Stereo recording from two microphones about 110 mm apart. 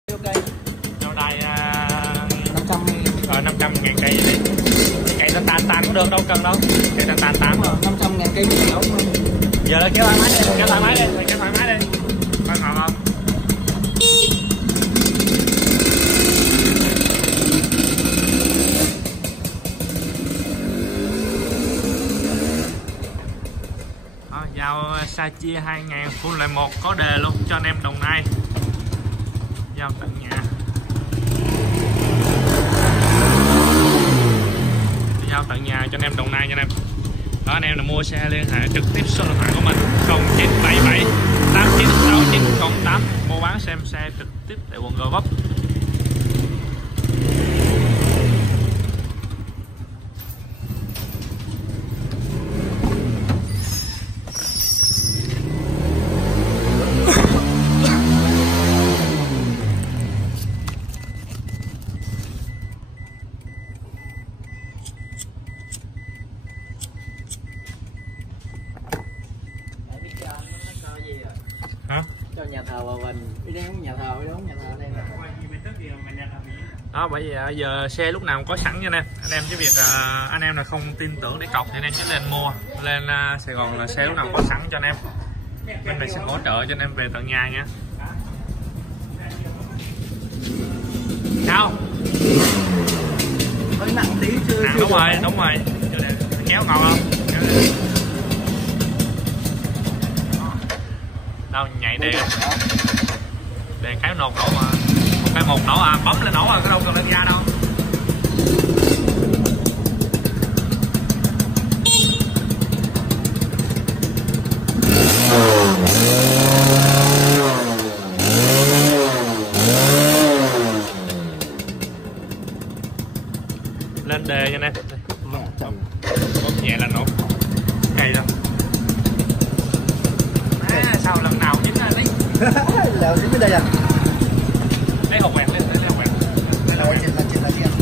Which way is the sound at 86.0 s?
35° left (ahead or behind).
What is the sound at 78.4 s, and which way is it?
Speech, 15° left (ahead or behind).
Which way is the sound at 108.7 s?
5° right (ahead or behind).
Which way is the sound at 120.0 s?
25° right (ahead or behind).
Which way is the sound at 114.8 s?
15° right (ahead or behind).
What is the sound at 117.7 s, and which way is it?
Chainsaw, 25° right (ahead or behind).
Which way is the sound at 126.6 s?
5° left (ahead or behind).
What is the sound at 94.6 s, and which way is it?
Speech, 20° left (ahead or behind).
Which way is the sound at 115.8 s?
25° right (ahead or behind).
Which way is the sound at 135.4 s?
40° left (ahead or behind).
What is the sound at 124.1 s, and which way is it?
Bird, 10° right (ahead or behind).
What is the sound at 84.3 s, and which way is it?
Speech, 30° left (ahead or behind).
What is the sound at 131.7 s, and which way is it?
Vehicle, 35° left (ahead or behind).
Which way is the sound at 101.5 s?
5° left (ahead or behind).